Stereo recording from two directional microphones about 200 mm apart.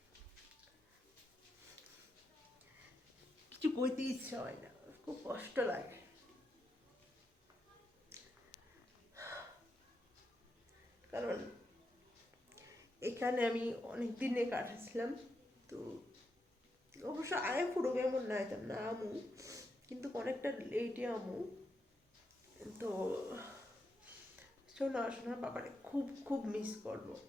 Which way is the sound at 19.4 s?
15° right (ahead or behind).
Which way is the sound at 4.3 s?
5° right (ahead or behind).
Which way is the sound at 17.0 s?
15° right (ahead or behind).